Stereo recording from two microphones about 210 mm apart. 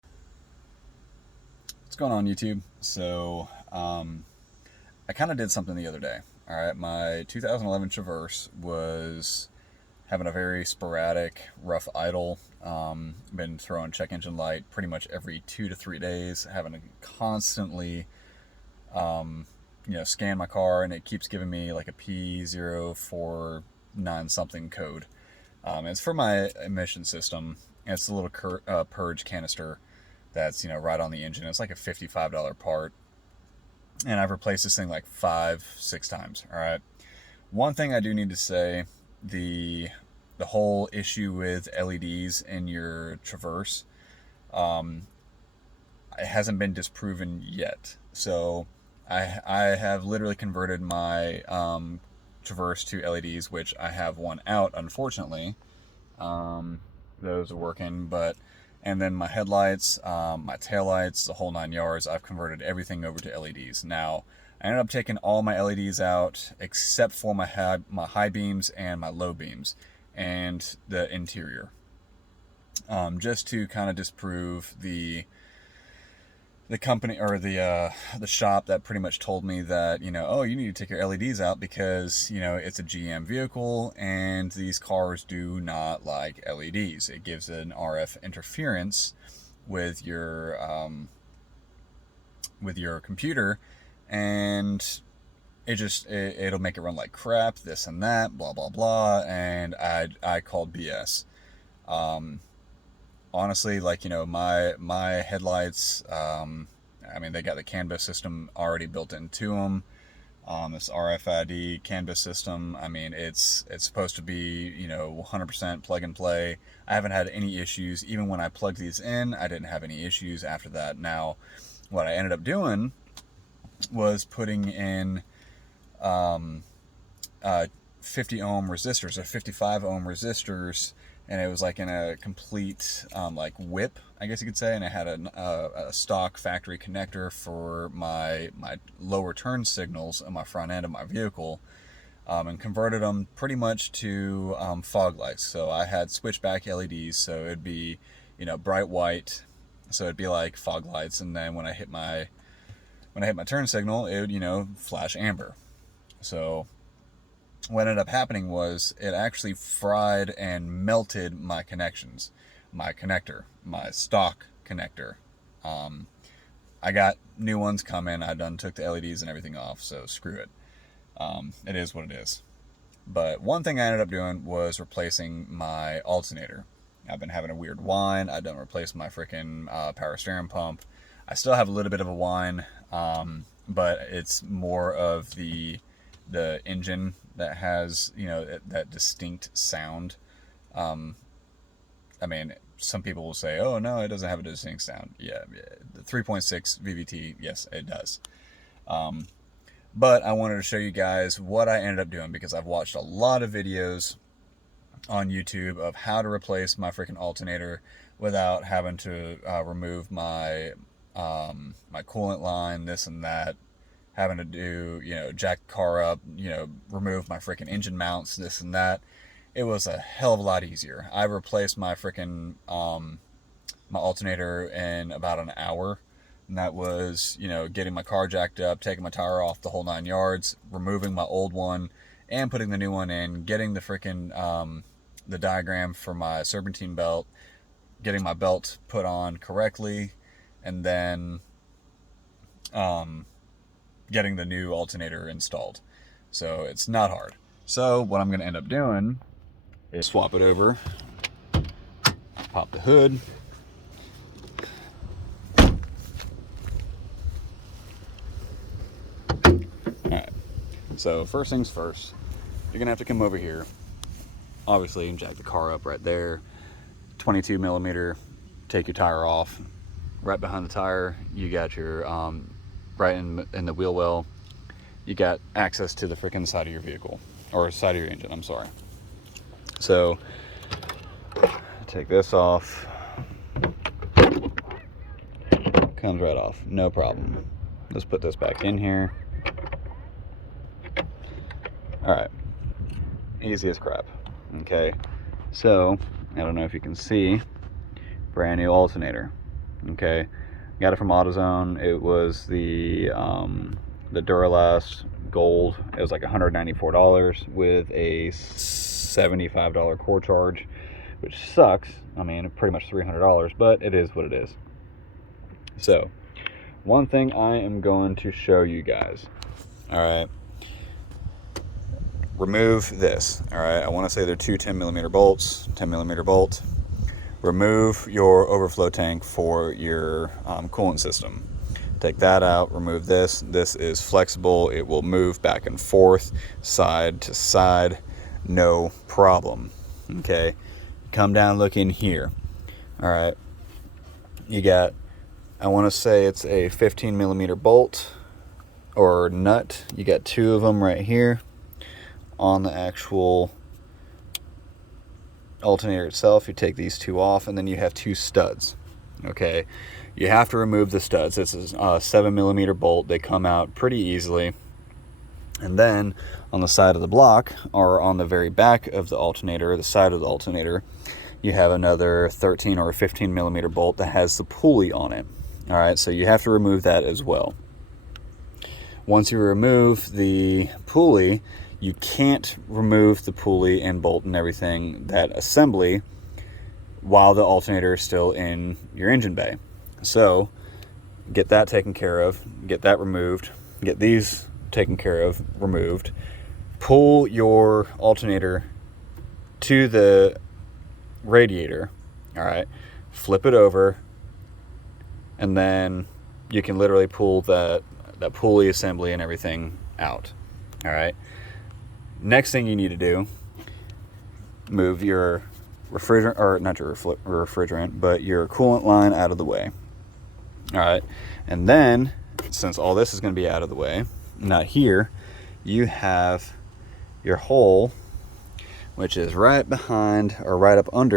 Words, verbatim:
What's going on, YouTube? So um, I kind of did something the other day. All right, my two thousand eleven Traverse was having a very sporadic, rough idle. Um, been throwing check engine light pretty much every two to three days, having to constantly, um, you know, scan my car, and it keeps giving me like a P zero four nine something code. Um, it's for my emission system. And it's a little cur uh, purge canister that's, you know, right on the engine. It's like a fifty-five dollar part. And I've replaced this thing like five, six times. All right. One thing I do need to say, the the whole issue with L E Ds in your Traverse, um, it hasn't been disproven yet. So I, I have literally converted my um, Traverse to L E Ds, which I have one out, unfortunately. Um, those are working, but and then my headlights, um, my taillights, the whole nine yards, I've converted everything over to L E Ds. Now, I ended up taking all my L E Ds out except for my high, my high beams and my low beams and the interior, um, just to kind of disprove the the company or the uh, the shop that pretty much told me that, you know, oh, you need to take your L E Ds out because, you know, it's a G M vehicle and these cars do not like L E Ds. It gives an R F interference with your um, with your computer, and it just it, it'll make it run like crap, this and that, blah blah blah. And I I called B S. Um, Honestly, like, you know, my my headlights, um, I mean, they got the CAN bus system already built into them. Um, this R F I D CAN bus system, I mean, it's it's supposed to be, you know, one hundred percent plug and play. I haven't had any issues. Even when I plugged these in, I didn't have any issues after that. Now, what I ended up doing was putting in um, uh, fifty ohm resistors or fifty-five ohm resistors. And it was like in a complete um, like whip, I guess you could say, and it had a, a, a stock factory connector for my my lower turn signals on my front end of my vehicle, um, and converted them pretty much to um, fog lights. So I had switchback L E Ds, so it'd be, you know, bright white, so it'd be like fog lights, and then when I hit my when I hit my turn signal, it would, you know, flash amber. So what ended up happening was it actually fried and melted my connections, my connector, my stock connector. Um, I got new ones coming. I done took the L E Ds and everything off, so screw it. Um, it is what it is. But one thing I ended up doing was replacing my alternator. I've been having a weird whine. I done replaced my freaking uh, power steering pump. I still have a little bit of a whine, um, but it's more of the the engine that has, you know, that distinct sound. Um, I mean, some people will say, oh no, it doesn't have a distinct sound. Yeah, the three point six V V T, yes, it does. Um, but I wanted to show you guys what I ended up doing, because I've watched a lot of videos on YouTube of how to replace my freaking alternator without having to uh, remove my, um, my coolant line, this and that. Having to do, you know, jack the car up, you know, remove my freaking engine mounts, this and that. It was a hell of a lot easier. I replaced my freaking um, my alternator in about an hour. And that was, you know, getting my car jacked up, taking my tire off, the whole nine yards, removing my old one and putting the new one in, getting the freaking, um, the diagram for my serpentine belt, getting my belt put on correctly, and then, um, getting the new alternator installed. So it's not hard. So what I'm going to end up doing is swap it over, pop the hood, alright, so first things first, you're going to have to come over here, obviously, and jack the car up right there, twenty-two millimeter, take your tire off. Right behind the tire, you got your, um, right in, in the wheel well, you got access to the freaking side of your vehicle, or side of your engine, I'm sorry. So, take this off, comes right off, no problem. Let's put this back in here. Alright, easy as crap. Okay, so, I don't know if you can see, brand new alternator. Okay, got it from AutoZone. It was the um, the Duralast Gold. It was like one hundred ninety-four dollars with a seventy-five dollar core charge, which sucks. I mean, pretty much three hundred dollars, but it is what it is. So, one thing I am going to show you guys. All right, remove this. All right, I want to say they're two ten millimeter bolts, ten millimeter bolt. Remove your overflow tank for your um, coolant system. Take that out, remove this. This is flexible. It will move back and forth, side to side, no problem. Okay, come down, look in here. All right, you got, I want to say it's a fifteen millimeter bolt or nut. You got two of them right here on the actual alternator itself. You take these two off, and then you have two studs. Okay, you have to remove the studs. This is a seven millimeter bolt. They come out pretty easily. And then on the side of the block, or on the very back of the alternator, the side of the alternator, you have another thirteen or fifteen millimeter bolt that has the pulley on it. All right, so you have to remove that as well. Once you remove the pulley, you can't remove the pulley and bolt and everything, that assembly, while the alternator is still in your engine bay. So get that taken care of, get that removed, get these taken care of, removed. Pull your alternator to the radiator, all right, flip it over, and then you can literally pull that, that pulley assembly and everything out, all right. Next thing you need to do, move your refrigerant, or not your refrigerant, but your coolant line out of the way. All right, and then, since all this is going to be out of the way, not here, you have your hole, which is right behind, or right up under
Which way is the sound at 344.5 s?
15° left (ahead or behind).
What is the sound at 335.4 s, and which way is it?
Speech, 5° left (ahead or behind).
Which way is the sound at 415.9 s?
15° left (ahead or behind).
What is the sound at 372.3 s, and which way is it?
Speech, 15° left (ahead or behind).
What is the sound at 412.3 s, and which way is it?
Speech, 5° left (ahead or behind).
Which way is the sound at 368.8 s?
5° left (ahead or behind).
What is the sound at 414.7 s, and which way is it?
Speech, centre (ahead or behind).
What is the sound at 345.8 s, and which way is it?
Speech, centre (ahead or behind).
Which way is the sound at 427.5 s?
15° left (ahead or behind).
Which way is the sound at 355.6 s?
Centre (ahead or behind).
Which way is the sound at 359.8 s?
Centre (ahead or behind).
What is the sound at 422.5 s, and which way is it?
Speech, 5° right (ahead or behind).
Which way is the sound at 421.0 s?
70° left (ahead or behind).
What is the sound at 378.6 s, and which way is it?
Speech, 25° left (ahead or behind).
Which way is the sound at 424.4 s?
25° left (ahead or behind).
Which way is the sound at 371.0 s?
15° left (ahead or behind).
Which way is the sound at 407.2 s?
10° left (ahead or behind).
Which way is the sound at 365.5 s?
15° left (ahead or behind).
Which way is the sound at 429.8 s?
20° left (ahead or behind).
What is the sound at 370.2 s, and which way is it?
Speech, 20° left (ahead or behind).